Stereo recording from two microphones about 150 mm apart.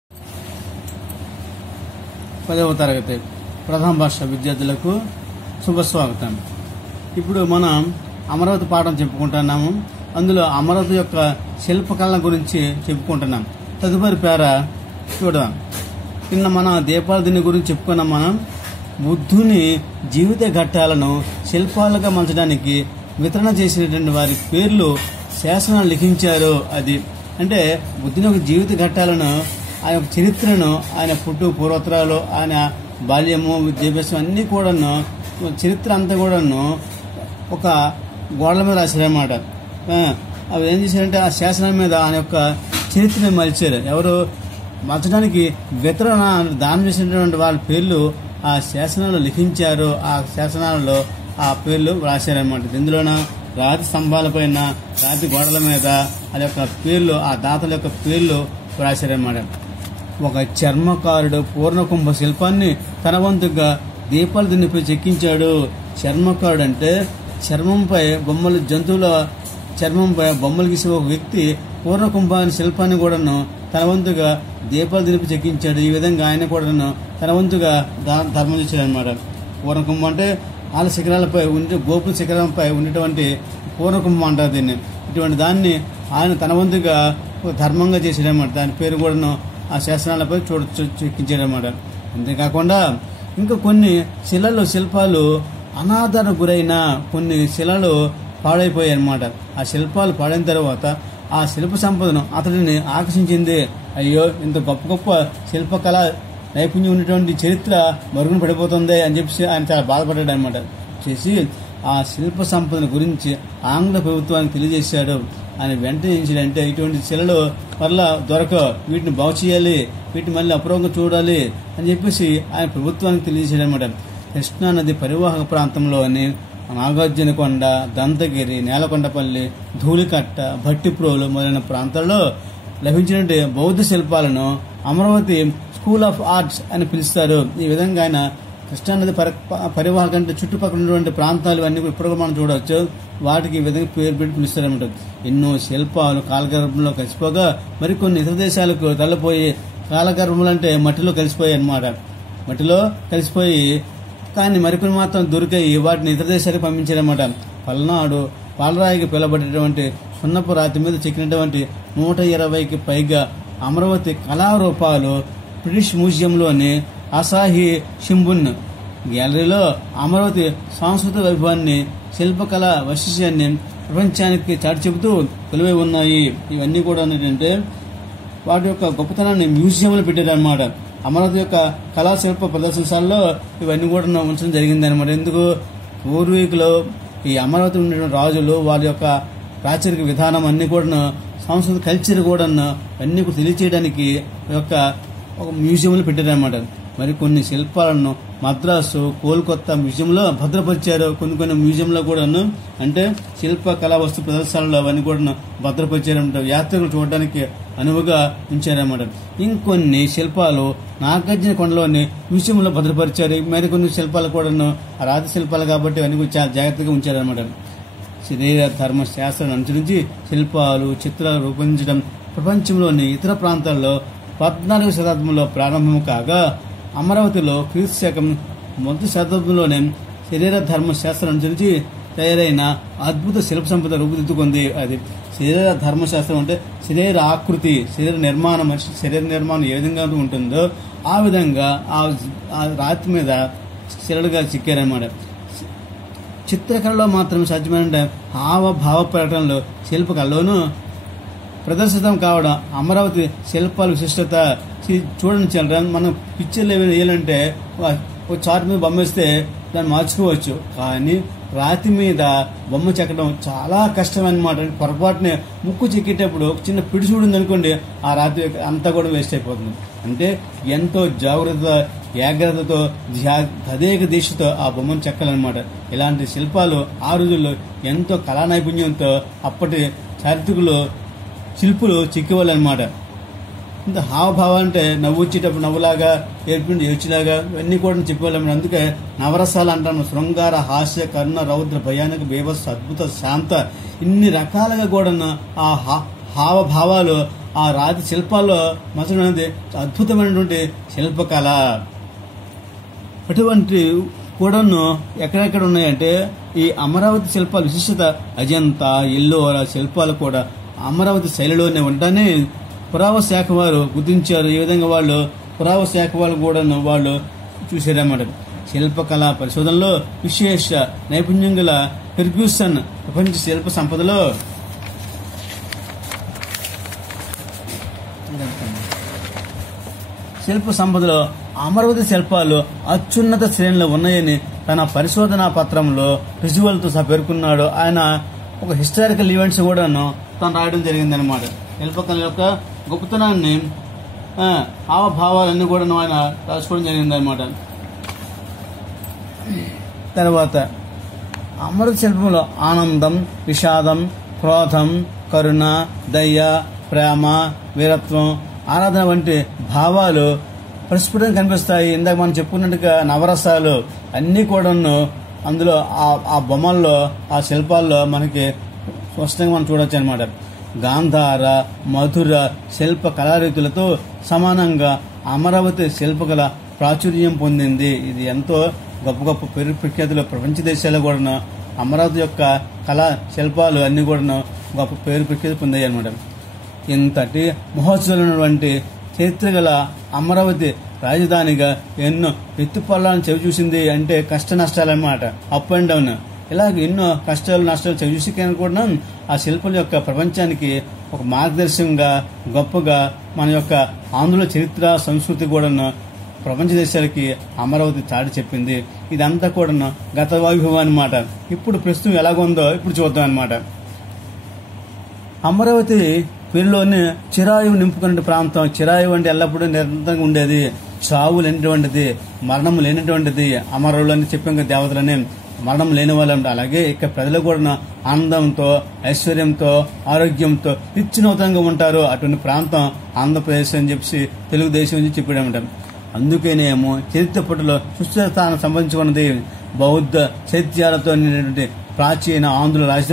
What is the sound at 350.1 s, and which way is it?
A man's voice, 20° left (ahead or behind).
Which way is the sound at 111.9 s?
30° left (ahead or behind).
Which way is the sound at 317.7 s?
25° left (ahead or behind).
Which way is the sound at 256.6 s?
30° left (ahead or behind).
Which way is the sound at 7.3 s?
20° left (ahead or behind).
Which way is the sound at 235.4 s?
40° left (ahead or behind).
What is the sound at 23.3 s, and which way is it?
Speech, 25° left (ahead or behind).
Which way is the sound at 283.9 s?
30° left (ahead or behind).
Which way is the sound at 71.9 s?
25° left (ahead or behind).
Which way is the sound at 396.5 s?
30° left (ahead or behind).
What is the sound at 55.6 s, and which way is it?
Speech, 30° left (ahead or behind).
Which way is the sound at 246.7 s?
25° left (ahead or behind).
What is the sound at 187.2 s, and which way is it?
A man's voice, 25° left (ahead or behind).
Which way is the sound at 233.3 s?
25° left (ahead or behind).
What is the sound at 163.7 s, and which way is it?
A man's voice, 30° left (ahead or behind).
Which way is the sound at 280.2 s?
40° left (ahead or behind).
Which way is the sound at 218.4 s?
30° left (ahead or behind).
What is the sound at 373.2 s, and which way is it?
Speech, 25° left (ahead or behind).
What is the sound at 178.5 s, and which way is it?
A man's voice, 35° left (ahead or behind).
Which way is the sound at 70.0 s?
25° left (ahead or behind).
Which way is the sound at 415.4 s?
20° left (ahead or behind).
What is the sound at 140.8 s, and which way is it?
A man's voice, 25° left (ahead or behind).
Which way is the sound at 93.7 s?
30° left (ahead or behind).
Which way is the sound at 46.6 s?
20° left (ahead or behind).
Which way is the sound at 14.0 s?
25° left (ahead or behind).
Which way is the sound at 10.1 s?
30° left (ahead or behind).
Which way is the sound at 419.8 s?
20° left (ahead or behind).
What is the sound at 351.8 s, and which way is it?
A man's voice, 15° left (ahead or behind).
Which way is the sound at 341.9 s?
35° left (ahead or behind).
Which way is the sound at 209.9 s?
30° left (ahead or behind).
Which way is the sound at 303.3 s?
25° left (ahead or behind).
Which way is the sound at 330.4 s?
20° left (ahead or behind).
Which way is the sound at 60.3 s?
25° left (ahead or behind).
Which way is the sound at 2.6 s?
30° left (ahead or behind).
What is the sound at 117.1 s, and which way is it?
A man's voice, 30° left (ahead or behind).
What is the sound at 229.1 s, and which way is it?
Speech, 35° left (ahead or behind).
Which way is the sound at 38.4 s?
25° left (ahead or behind).